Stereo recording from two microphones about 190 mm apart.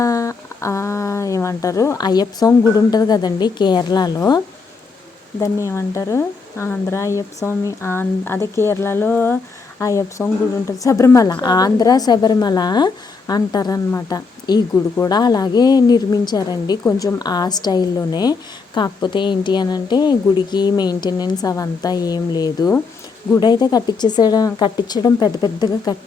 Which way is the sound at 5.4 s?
15° left (ahead or behind).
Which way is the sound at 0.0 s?
15° left (ahead or behind).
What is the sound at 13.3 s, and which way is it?
A woman's voice, 20° left (ahead or behind).